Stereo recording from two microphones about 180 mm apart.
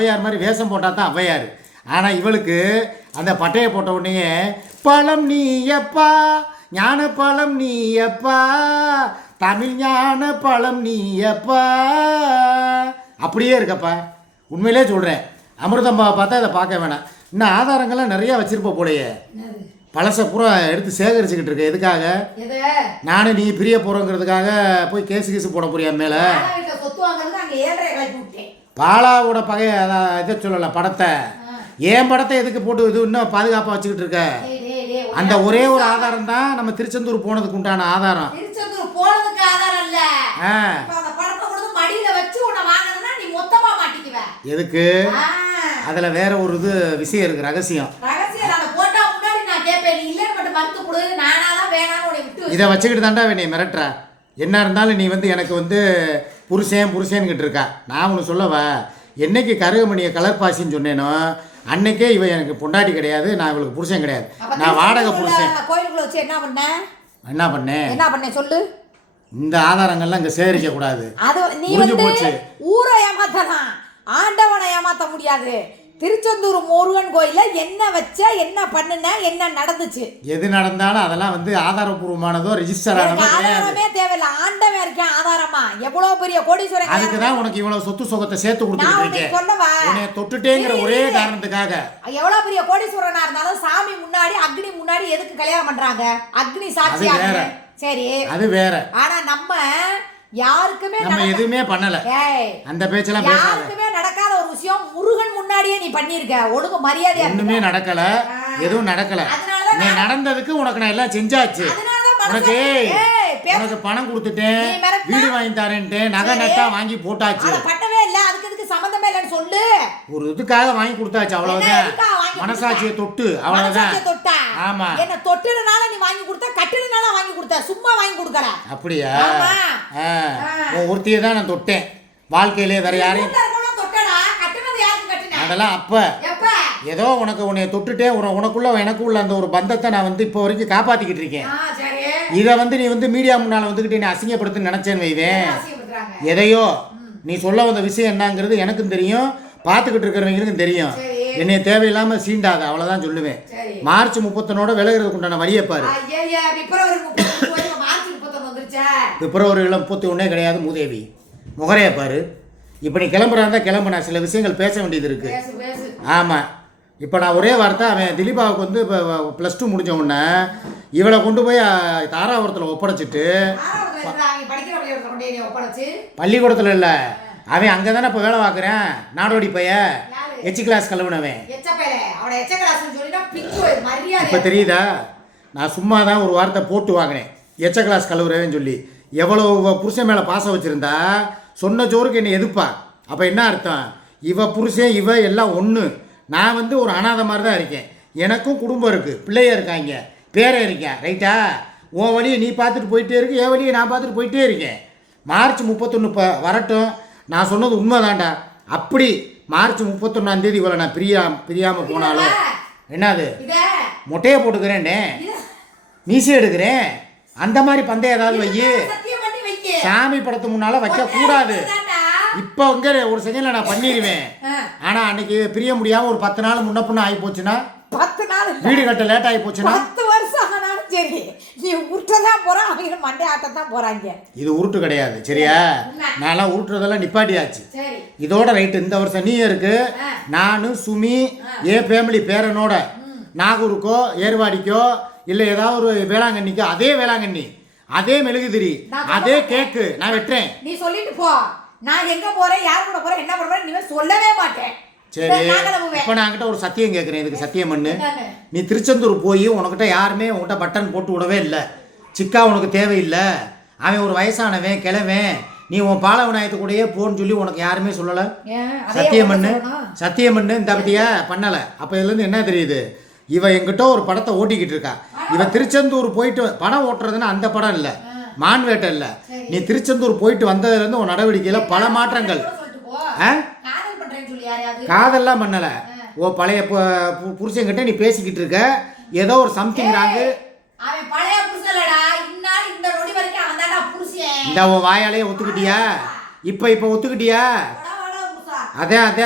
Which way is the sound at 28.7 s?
5° left (ahead or behind).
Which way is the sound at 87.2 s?
Centre (ahead or behind).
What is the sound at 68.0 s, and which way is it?
A woman's voice, 25° left (ahead or behind).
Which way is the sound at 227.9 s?
25° left (ahead or behind).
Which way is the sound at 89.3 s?
35° left (ahead or behind).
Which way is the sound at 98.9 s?
35° left (ahead or behind).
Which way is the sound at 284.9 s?
10° right (ahead or behind).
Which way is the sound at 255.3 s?
15° left (ahead or behind).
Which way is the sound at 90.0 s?
Centre (ahead or behind).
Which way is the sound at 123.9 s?
40° left (ahead or behind).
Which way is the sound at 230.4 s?
30° left (ahead or behind).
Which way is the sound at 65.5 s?
30° left (ahead or behind).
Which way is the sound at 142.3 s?
Centre (ahead or behind).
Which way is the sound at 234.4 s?
5° right (ahead or behind).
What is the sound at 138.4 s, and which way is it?
A man's voice, centre (ahead or behind).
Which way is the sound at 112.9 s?
40° left (ahead or behind).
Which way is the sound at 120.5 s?
5° right (ahead or behind).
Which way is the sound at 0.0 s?
5° right (ahead or behind).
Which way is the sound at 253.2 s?
15° left (ahead or behind).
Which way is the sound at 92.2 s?
30° left (ahead or behind).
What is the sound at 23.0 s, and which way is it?
A man's voice, centre (ahead or behind).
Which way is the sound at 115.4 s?
Centre (ahead or behind).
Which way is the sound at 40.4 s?
Centre (ahead or behind).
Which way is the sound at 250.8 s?
15° left (ahead or behind).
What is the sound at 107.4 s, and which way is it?
Speech, centre (ahead or behind).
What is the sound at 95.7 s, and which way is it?
A woman's voice, 35° left (ahead or behind).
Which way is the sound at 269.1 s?
5° right (ahead or behind).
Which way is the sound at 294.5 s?
5° right (ahead or behind).